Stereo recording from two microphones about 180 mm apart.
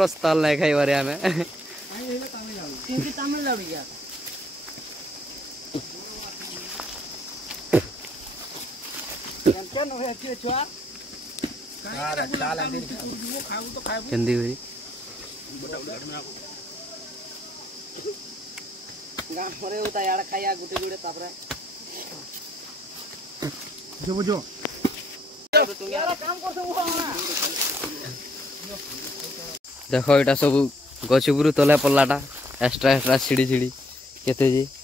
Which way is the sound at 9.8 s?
40° left (ahead or behind).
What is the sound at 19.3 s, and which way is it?
Speech, 50° right (ahead or behind).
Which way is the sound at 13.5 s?
70° left (ahead or behind).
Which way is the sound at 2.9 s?
55° right (ahead or behind).